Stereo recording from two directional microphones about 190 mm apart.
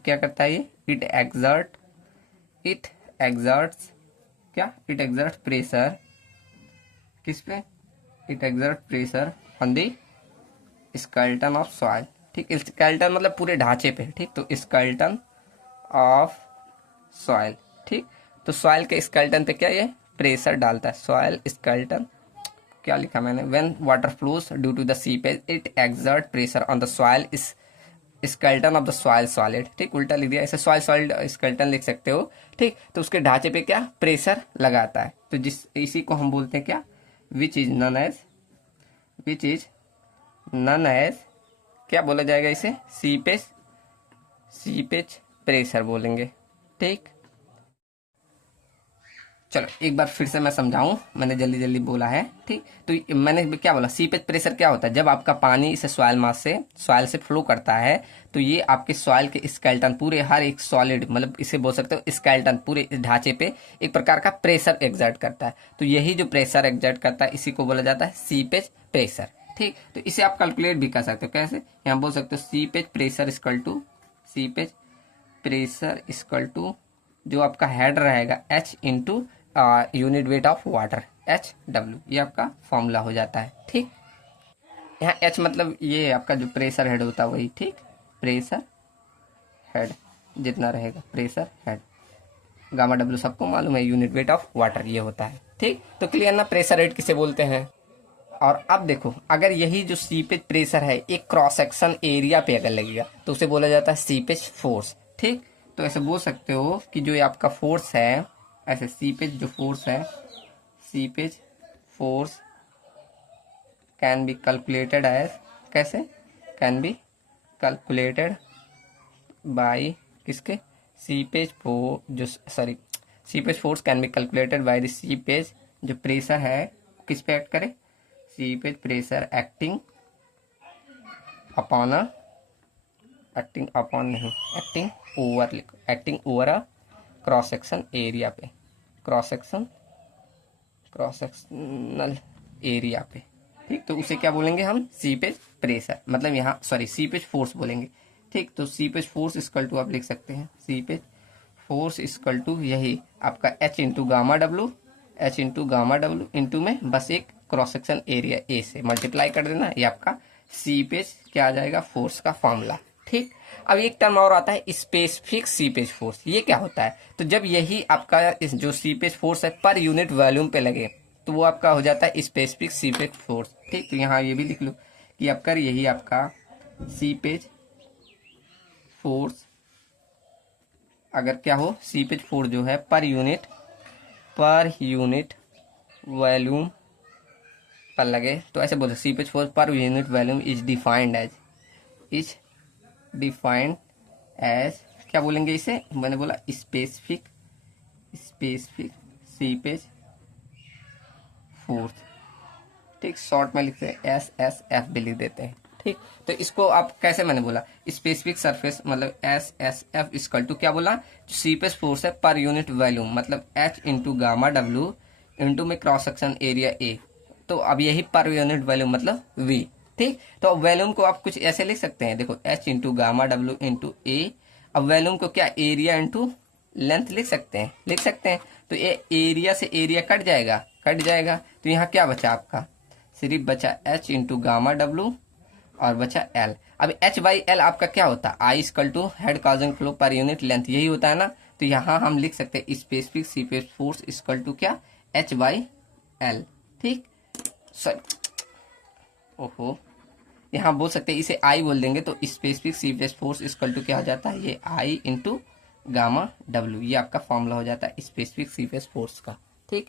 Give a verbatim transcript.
क्या करता है ये, इट एक्सर्ट इट एक्सर्ट्स क्या, इट एक्सर्ट प्रेशर किस पे, it exert pressure on the skeleton of soil. ठीक, स्केलेटन मतलब पूरे ढांचे पे। ठीक, तो स्केलेटन ऑफ सॉइल। ठीक, तो सॉइल के स्केलेटन पे क्या ये प्रेशर डालता है। सॉइल स्केलेटन क्या लिखा मैंने, when water flows due to the seepage it exert pressure on the soil इस skeleton of the soil solid. ठीक, उल्टा लिख दिया, ऐसे सॉइल सॉलिड स्केलेटन लिख सकते हो। ठीक, तो उसके ढांचे पे क्या प्रेशर लगाता है, तो जिस इसी को हम बोलते हैं क्या, which is none as which is none as क्या बोला जाएगा इसे, सीपेज सीपेज प्रेशर बोलेंगे। ठीक, चलो एक बार फिर से मैं समझाऊं, मैंने जल्दी जल्दी बोला है। ठीक, तो मैंने क्या बोला, सीपेज प्रेशर क्या होता है, जब आपका पानी इसे सॉइल मास से सॉइल से फ्लो करता है तो ये आपके सॉइल के स्केलेटन पूरे हर एक सॉलिड मतलब इसे बोल सकते हो स्केलेटन पूरे ढांचे पे एक प्रकार का प्रेशर एक्सर्ट करता है। तो यही जो प्रेशर एक्सर्ट करता है इसी को बोला जाता है सीपेज प्रेशर। ठीक, तो इसे आप कैलकुलेट भी कर सकते हो, कैसे, यहाँ बोल सकते हो seepage pressure equal to seepage pressure equal to जो आपका हेड रहेगा H into unit weight of water H W, ये आपका फॉर्मूला हो जाता है। ठीक, यहाँ एच मतलब ये आपका जो प्रेशर हेड होता है वही। ठीक, प्रेशर हेड जितना रहेगा प्रेशर हेड, गामा डब्ल्यू सबको मालूम है, यूनिट वेट ऑफ वाटर ये होता है। ठीक, तो क्लियर ना, प्रेशर हेड किसे बोलते हैं। और अब देखो, अगर यही जो सीपेज प्रेशर है एक क्रॉस सेक्शन एरिया पे अगर लगेगा तो उसे बोला जाता है सीपेज फोर्स। ठीक, तो ऐसे बोल सकते हो कि जो ये आपका फोर्स है, ऐसे सीपेज जो फोर्स है, seepage force can be calculated as, कैसे, कैन बी कैलकुलेटेड बाय किसके, सीपेज फो जो sorry seepage force can be calculated by the seepage जो प्रेशर है किस पे एक्ट करे, seepage pressure acting upon a acting upon नहीं एक्टिंग ओवर लिखो, acting over a cross section area पे, cross section cross sectional area पे। ठीक, तो उसे क्या बोलेंगे हम, सीपेज प्रेशर, मतलब यहाँ सॉरी सीपेज फोर्स बोलेंगे। ठीक, तो सीपेज फोर्स इक्वल टू आप लिख सकते हैं सीपेज फोर्स इक्वल टू यही आपका H into gamma W, H into gamma W into में बस एक क्रॉस सेक्शन एरिया ए से मल्टीप्लाई कर देना, ये आपका सीपेज क्या आ जाएगा, फोर्स का फॉर्मूला। ठीक, अब एक टर्म और आता है स्पेसिफिक सीपेज फोर्स। ये क्या होता है, तो जब यही आपका इस जो सीपेज फोर्स है पर यूनिट वॉल्यूम पे लगे तो वो आपका हो जाता है स्पेसिफिक सीपेज फोर्स। ठीक, तो यहाँ ये भी लिख लो कि आपका यही आपका सीपेज फोर्स अगर क्या हो, सीपेज फोर्स जो है per unit per unit volume पर लगे तो ऐसे बोलो seepage force per unit volume is defined as is defined as क्या बोलेंगे इसे, मैंने बोला स्पेसिफिक स्पेसिफिक सीपेज फोर्स। ठीक, शॉर्ट में लिखते हैं एस एस एफ भी लिख देते हैं। ठीक, तो इसको आप कैसे, मैंने बोला स्पेसिफिक सरफेस मतलब S S F equal to क्या बोला, जो सीपेज फोर्स है पर यूनिट वॉल्यूम मतलब H into gamma W into में क्रॉस सेक्शन एरिया ए, तो अब यही पर यूनिट वॉल्यूम मतलब वी। ठीक, तो वॉल्यूम को आप कुछ ऐसे लिख सकते हैं, देखो H into gamma W into ए, अब वॉल्यूम को क्या एरिया इंटू लेंथ लिख सकते हैं, लिख सकते हैं तो ये एरिया से एरिया कट जाएगा कट जाएगा तो यहाँ क्या बचा आपका, सिर्फ बचा एच इंटू गामा डब्ल्यू और बचा एल। अब एच बाई एल आपका क्या होता है, I equal to head causing flow per unit length, यही होता है ना। तो यहाँ हम लिख सकते हैं specific seepage force equal to क्या, एच बाई एल। ठीक, सर ओहो यहाँ बोल सकते हैं इसे आई बोल देंगे तो specific seepage force equal to क्या हो जाता है, ये आई इंटू गामा डब्ल्यू, ये आपका फॉर्मूला हो जाता है स्पेसिफिक सीपेज फोर्स का। ठीक,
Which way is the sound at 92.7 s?
50° left (ahead or behind).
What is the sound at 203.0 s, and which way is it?
Speech, 40° left (ahead or behind).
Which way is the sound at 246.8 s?
40° left (ahead or behind).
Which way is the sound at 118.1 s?
40° left (ahead or behind).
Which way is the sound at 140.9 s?
35° left (ahead or behind).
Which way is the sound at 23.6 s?
50° left (ahead or behind).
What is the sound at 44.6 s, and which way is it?
Speech, 45° left (ahead or behind).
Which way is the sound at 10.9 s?
50° left (ahead or behind).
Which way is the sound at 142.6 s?
40° left (ahead or behind).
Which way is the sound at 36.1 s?
55° left (ahead or behind).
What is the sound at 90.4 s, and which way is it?
Speech, 45° left (ahead or behind).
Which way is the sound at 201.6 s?
40° left (ahead or behind).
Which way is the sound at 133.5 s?
40° left (ahead or behind).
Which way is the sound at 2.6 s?
55° left (ahead or behind).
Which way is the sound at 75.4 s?
45° left (ahead or behind).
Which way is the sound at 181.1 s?
40° left (ahead or behind).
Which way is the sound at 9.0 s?
50° left (ahead or behind).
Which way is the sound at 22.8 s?
55° left (ahead or behind).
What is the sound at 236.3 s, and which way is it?
Speech, 45° left (ahead or behind).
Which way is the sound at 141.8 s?
35° left (ahead or behind).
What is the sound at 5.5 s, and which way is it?
Speech, 55° left (ahead or behind).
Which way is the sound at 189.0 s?
45° left (ahead or behind).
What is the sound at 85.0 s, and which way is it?
Speech, 45° left (ahead or behind).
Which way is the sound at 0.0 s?
50° left (ahead or behind).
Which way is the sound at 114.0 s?
45° left (ahead or behind).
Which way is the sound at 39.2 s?
50° left (ahead or behind).